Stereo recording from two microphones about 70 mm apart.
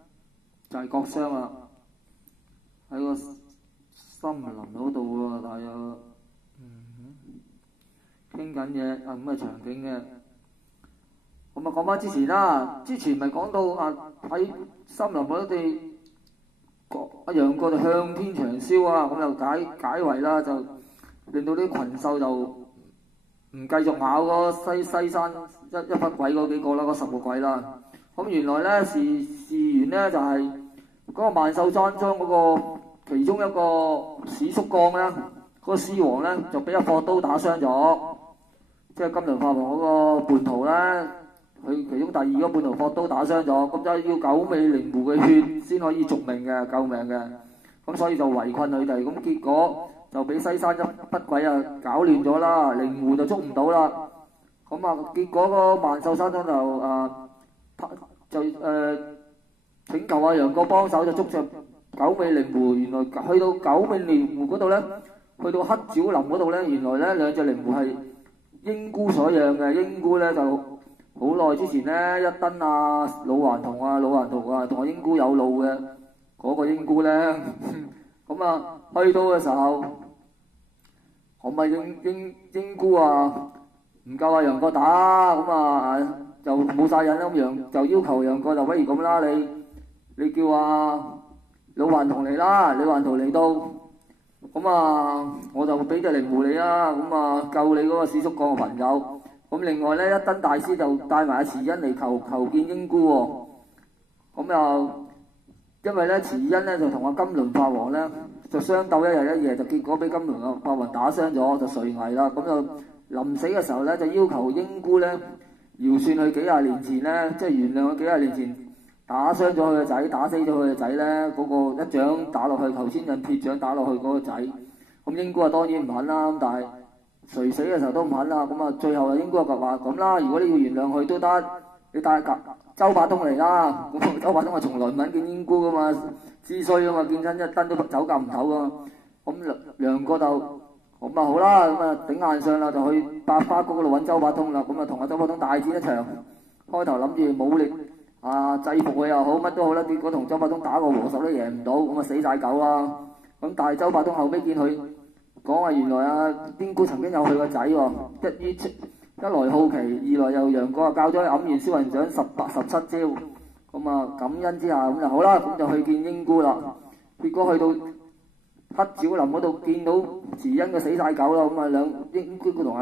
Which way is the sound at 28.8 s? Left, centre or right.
Right.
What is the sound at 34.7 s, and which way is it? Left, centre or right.
Speech, centre.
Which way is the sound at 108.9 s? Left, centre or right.
Right.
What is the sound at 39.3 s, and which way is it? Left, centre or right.
A man's voice, right.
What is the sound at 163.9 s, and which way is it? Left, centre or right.
Speech, right.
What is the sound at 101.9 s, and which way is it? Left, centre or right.
A man's voice, centre.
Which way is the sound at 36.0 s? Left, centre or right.
Right.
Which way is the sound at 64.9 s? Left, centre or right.
Right.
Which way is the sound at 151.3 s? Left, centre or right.
Right.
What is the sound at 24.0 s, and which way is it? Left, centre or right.
A man's voice, right.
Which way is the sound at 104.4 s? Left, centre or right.
Right.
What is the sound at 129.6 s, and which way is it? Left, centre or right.
A man's voice, right.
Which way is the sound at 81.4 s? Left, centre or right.
Right.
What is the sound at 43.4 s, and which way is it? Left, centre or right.
A man's voice, right.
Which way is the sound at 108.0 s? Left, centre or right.
Right.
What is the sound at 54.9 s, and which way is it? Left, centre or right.
Speech, right.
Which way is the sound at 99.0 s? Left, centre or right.
Centre.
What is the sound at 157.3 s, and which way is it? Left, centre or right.
Speech, right.